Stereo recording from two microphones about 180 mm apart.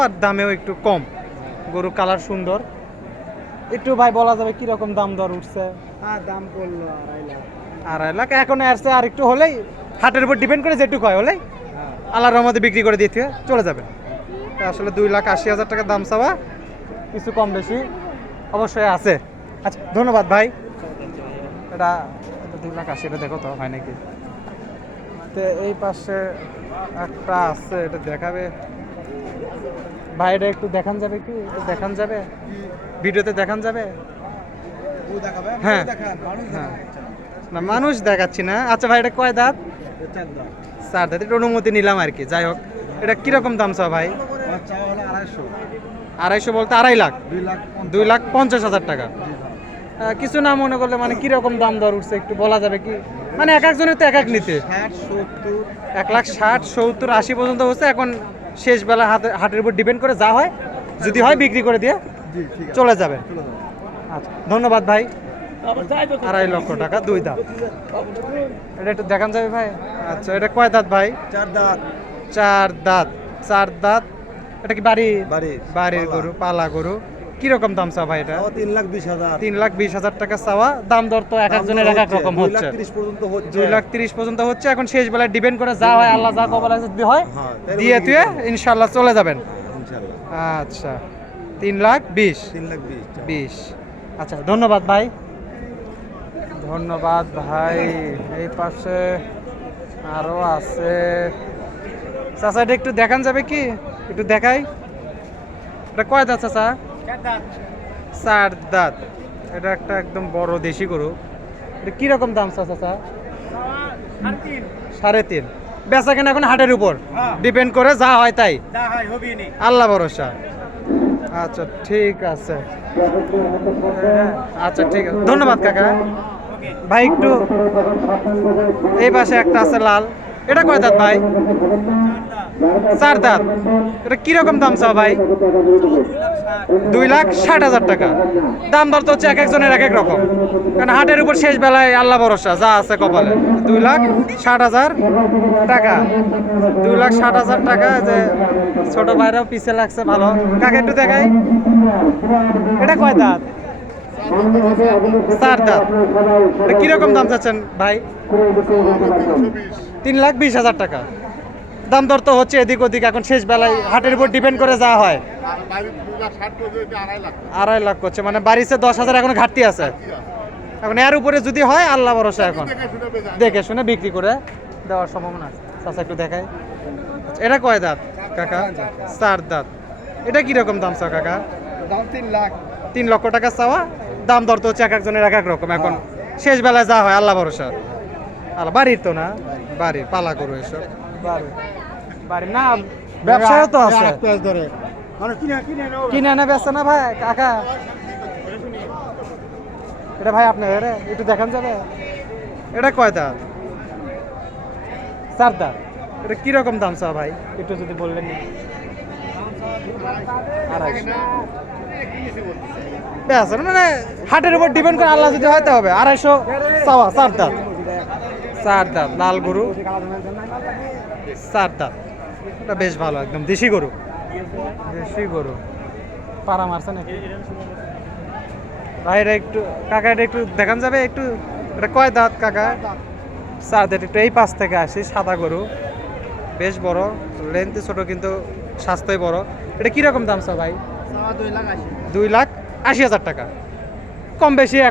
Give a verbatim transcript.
আর দামেও একটু কম। গরু কালার সুন্দর। একটু ভাই বলা যাবে কি রকম দাম দর উঠছে? হ্যাঁ, দাম পড়লো আড়াই লাখ। আড়াই লাখ এখন আসছে, আর একটু হলেই হাটের উপর ডিপেন্ড করে যেটুকু হয় হলেই আল্লাহর রহমতে বিক্রি করে দিতে চলে যাবে। আসলে দুই লাখ আশি হাজার টাকা দাম চাওয়া, কিছু কম বেশি অবশ্যই আছে। আচ্ছা, ধন্যবাদ ভাই। এটা দুই লাখ আশি, এটা দেখো তো হয় নাকি। তো এই পাশে একটা আছে, এটা দেখাবে ভাই, এটা একটু দেখান যাবে কি? দেখান যাবে ভিডিওতে, দেখান যাবে? হ্যাঁ হ্যাঁ, না মানুষ দেখাচ্ছি না। আচ্ছা ভাই, এটা কয় দাঁত? চার দাঁত। এটা অনুমতি নিলাম আর কি। যাই হোক, এটা কিরকম দাম চাও ভাই? আড়াইশো। আড়াইশো বলতে আড়াই লাখ, দুই লাখ পঞ্চাশ হাজার টাকা। কিছু না মনে করলে মানে কিরকম দাম দর উঠছে একটু বলা যাবে কি? মানে এক একজনের তো এক এক নিতে। এক লাখ ষাট সত্তর আশি পর্যন্ত হচ্ছে। এখন শেষ বেলা হাতে হাটের উপর ডিপেন্ড করে যা হয়, যদি হয় বিক্রি করে দিয়ে চলে যাবে। আচ্ছা, ধন্যবাদ ভাই। আড়াই লক্ষ টাকা দুই দাঁত। এটা একটু দেখান যাবে ভাই? আচ্ছা, এটা কয় দাঁত ভাই? চার দাঁত। চার দাঁত। চার দাঁত। এটা কি বাড়ি? বাড়ির গরু, পালা গরু। কিরকম দাম চাও ভাই এটা? তিন লাখ বিশ হাজার। তিন লাখ বিশ হাজার টাকা চাওয়া। দাম দর তো এক একজনের এক এক রকম হচ্ছে। দুই লাখ তিরিশ পর্যন্ত হচ্ছে। এখন শেষ বেলায় ডিপেন্ড করে যা হয়, আল্লাহ যা কবলে যদি হয় দিয়ে তুই ইনশাল্লাহ চলে যাবেন। আচ্ছা, তিন লাখ বিশ। তিন লাখ বিশ বিশ। আচ্ছা, ধন্যবাদ ভাই। ধন্যবাদ ভাই। এই পাশে আরো আছে। চাচা, এটা একটু দেখান যাবে কি? একটু দেখাই। এটা কয় দাঁত চাচা? চার দাঁত। এটা একটা একদম বড় দেশি গরু। এটা কিরকম দাম চাচা? সাড়ে তিন। বেচা কেনা এখন হাটের উপর ডিপেন্ড করে, যা হয় তাই, আল্লাহ ভরসা। আচ্ছা, ঠিক আছে। আচ্ছা, ঠিক আছে, ধন্যবাদ কাকা ভাই। একটু এই পাশে একটা আছে লাল। এটা কয় দাঁত ভাই? চার দাঁত। এটা কিরকম দাম চাও ভাই? দুই লাখ ষাট হাজার টাকা। দাম দর তো হচ্ছে এক একজনের এক এক রকম, কারণ হাটের উপর শেষ বেলায় আল্লাহ ভরসা, যা আছে কপালে। দুই লাখ ষাট হাজার টাকা। দুই লাখ ষাট হাজার টাকা। যে ছোট ভাইরাও পিছিয়ে লাগছে ভালো। কাকে একটু দেখাই। এটা কয় দাঁত? চার দাঁত। এটা কিরকম দাম চাচ্ছেন ভাই? তিন লাখ বিশ হাজার টাকা। দাম দর তো হচ্ছে এদিক ওদিক, এখন শেষ বেলায় হাটের উপর ডিপেন্ড করে যা হয়। আড়াই লাখ করছে, মানে বাড়িতে দশ হাজার এখন ঘাটতি আছে। এখন এর উপরে যদি হয় আল্লাহ ভরসা, এখন দেখে শুনে বিক্রি করে দেওয়ার সম্ভাবনা আছে। চাচা একটু দেখাই। এটা কয় দাঁত কাকা? চার দাঁত। এটা কিরকম দাম চাও কাকা? তিন লাখ। তিন লক্ষ টাকা চাওয়া। দাম দর তো হচ্ছে এক একজনের এক এক রকম, এখন শেষ বেলায় যা হয় আল্লাহ ভরসা। আল্লাহ বাড়ির তো না, বাড়ির পালা করো এসব বাড়ি না, ব্যবসায় তো আছে। কিনে এনে বেচে না ভাই কাকা? এটা ভাই আপনার একটু দেখান যাবে? এটা কয় দাঁত? চার দাঁত। এটা কিরকম দাম চাও ভাই? একটু যদি বললেন। মানে হাটের উপর ডিপেন্ড করে, আল্লাহ যদি হয়তো হবে। আড়াইশো চাওয়া। চার দাঁত। চার দাঁত লাল গরু। চার দাঁত। এটা বেশ ভালো, একদম দেশি গরু। দেশি গরু। পাড়া মারছে নাকি ভাই? এটা একটু কাকা, এটা একটু দেখান যাবে একটু? এটা কয় দাঁত কাকা? চার দাঁত। একটু এই পাশ থেকে আসি। সাদা গরু, বেশ বড়, লেন্থ ছোট কিন্তু স্বাস্থ্যই বড়। এটা কিরকম দাম চাও ভাই? দুই লাখ আশি হাজার টাকা। কম বেশি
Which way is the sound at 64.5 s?
15° left (ahead or behind).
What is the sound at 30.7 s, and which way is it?
Speech, 25° left (ahead or behind).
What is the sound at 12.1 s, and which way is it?
Speech, 5° right (ahead or behind).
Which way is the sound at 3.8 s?
20° right (ahead or behind).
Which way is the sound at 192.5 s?
30° right (ahead or behind).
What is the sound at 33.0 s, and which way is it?
A man's voice, 5° right (ahead or behind).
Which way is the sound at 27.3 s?
5° right (ahead or behind).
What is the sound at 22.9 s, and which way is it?
Speech, 5° right (ahead or behind).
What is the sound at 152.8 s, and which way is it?
Speech, 20° right (ahead or behind).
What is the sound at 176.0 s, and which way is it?
Speech, 10° right (ahead or behind).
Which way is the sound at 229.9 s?
10° right (ahead or behind).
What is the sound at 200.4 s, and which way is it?
Speech, 20° right (ahead or behind).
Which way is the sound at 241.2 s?
60° left (ahead or behind).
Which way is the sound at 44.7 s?
65° left (ahead or behind).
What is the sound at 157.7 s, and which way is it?
A man's voice, 15° left (ahead or behind).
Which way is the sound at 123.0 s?
55° left (ahead or behind).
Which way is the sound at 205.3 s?
20° right (ahead or behind).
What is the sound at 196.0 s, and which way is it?
Speech, 30° right (ahead or behind).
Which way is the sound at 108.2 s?
Centre (ahead or behind).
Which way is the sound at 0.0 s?
5° right (ahead or behind).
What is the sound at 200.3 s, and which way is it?
Speech, 20° right (ahead or behind).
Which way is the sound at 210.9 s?
65° right (ahead or behind).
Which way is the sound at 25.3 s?
30° right (ahead or behind).